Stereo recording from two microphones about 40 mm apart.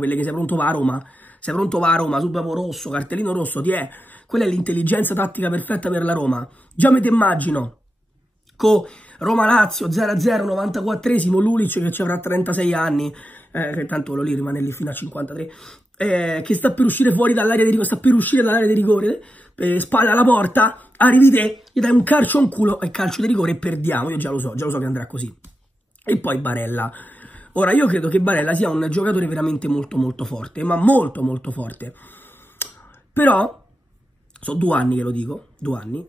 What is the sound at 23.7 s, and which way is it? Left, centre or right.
Speech, left.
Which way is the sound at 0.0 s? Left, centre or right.
Left.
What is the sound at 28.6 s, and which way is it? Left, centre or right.
Speech, left.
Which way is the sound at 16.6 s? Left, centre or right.
Left.